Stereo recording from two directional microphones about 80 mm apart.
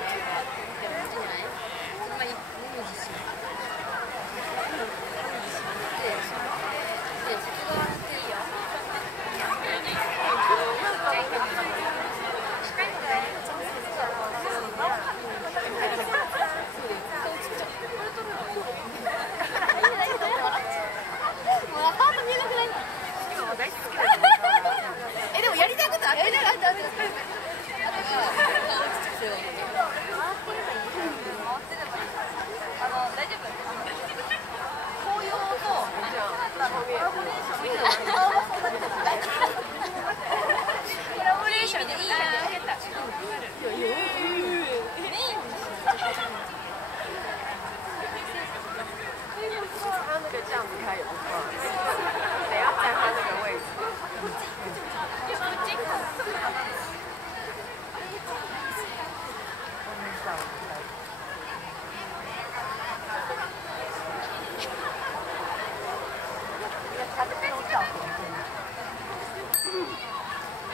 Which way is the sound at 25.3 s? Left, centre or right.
Left.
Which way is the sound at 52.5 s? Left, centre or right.
Right.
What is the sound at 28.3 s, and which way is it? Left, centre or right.
Chatter, left.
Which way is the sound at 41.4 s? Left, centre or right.
Centre.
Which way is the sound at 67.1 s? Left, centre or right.
Centre.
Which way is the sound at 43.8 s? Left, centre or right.
Left.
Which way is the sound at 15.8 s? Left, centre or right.
Right.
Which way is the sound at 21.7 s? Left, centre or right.
Left.